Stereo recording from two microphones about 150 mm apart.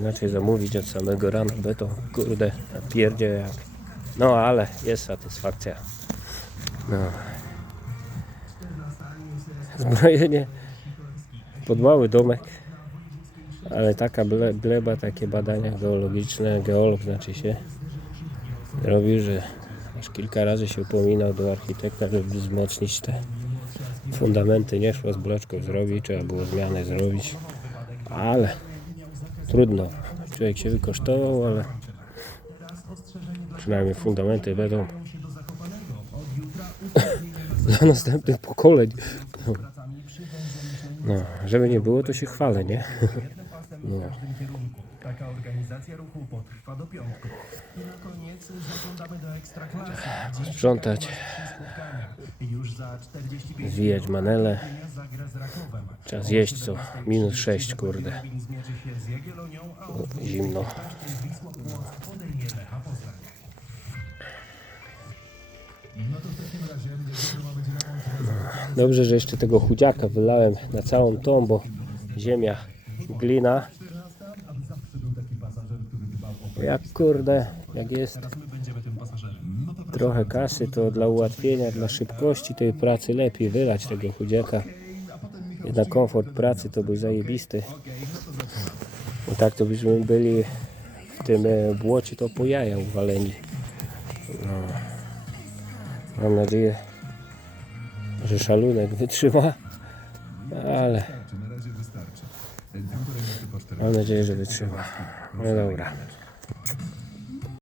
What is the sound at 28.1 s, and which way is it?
Speech, 20° left (ahead or behind).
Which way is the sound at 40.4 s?
5° left (ahead or behind).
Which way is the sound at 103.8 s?
45° left (ahead or behind).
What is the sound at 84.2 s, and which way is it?
Speech, 30° left (ahead or behind).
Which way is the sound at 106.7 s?
20° left (ahead or behind).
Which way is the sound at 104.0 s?
30° left (ahead or behind).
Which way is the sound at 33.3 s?
10° left (ahead or behind).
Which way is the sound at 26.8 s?
40° left (ahead or behind).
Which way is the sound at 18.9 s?
50° left (ahead or behind).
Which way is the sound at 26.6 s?
50° left (ahead or behind).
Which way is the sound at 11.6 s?
15° left (ahead or behind).